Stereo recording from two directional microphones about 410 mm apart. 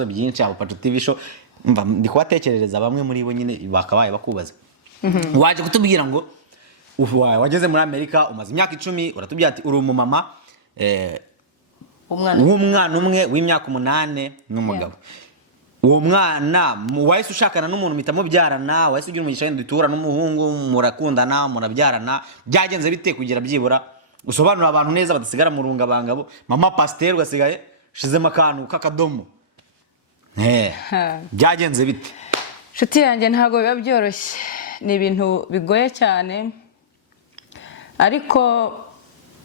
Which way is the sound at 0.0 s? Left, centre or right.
Right.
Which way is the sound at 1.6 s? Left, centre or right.
Right.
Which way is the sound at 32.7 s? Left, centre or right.
Left.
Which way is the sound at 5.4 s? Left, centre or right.
Right.